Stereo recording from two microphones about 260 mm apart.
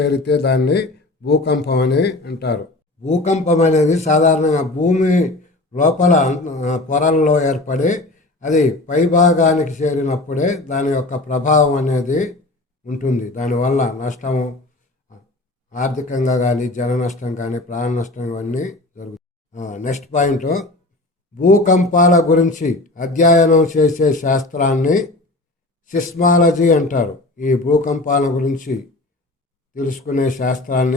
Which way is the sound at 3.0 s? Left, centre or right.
Left.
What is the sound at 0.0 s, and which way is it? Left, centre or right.
Speech, left.